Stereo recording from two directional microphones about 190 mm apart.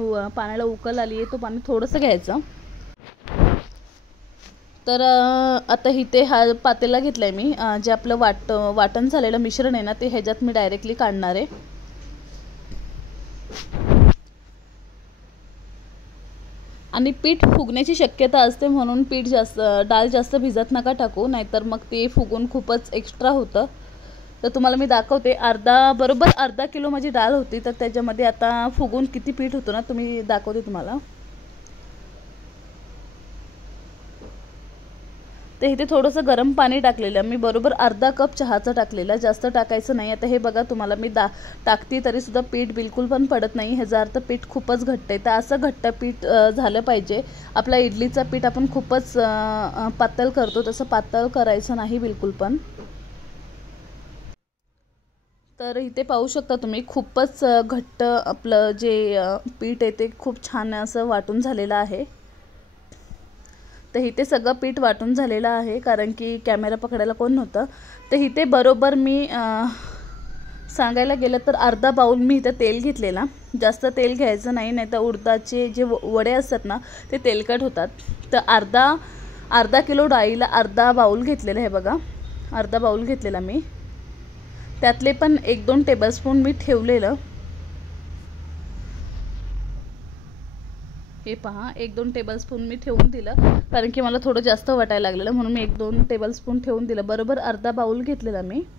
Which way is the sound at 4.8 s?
25° left (ahead or behind).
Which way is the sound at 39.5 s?
20° left (ahead or behind).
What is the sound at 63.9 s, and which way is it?
A woman's voice, 15° left (ahead or behind).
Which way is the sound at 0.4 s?
15° left (ahead or behind).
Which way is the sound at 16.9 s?
25° left (ahead or behind).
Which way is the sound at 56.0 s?
25° left (ahead or behind).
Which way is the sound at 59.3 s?
20° left (ahead or behind).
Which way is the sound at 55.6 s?
15° left (ahead or behind).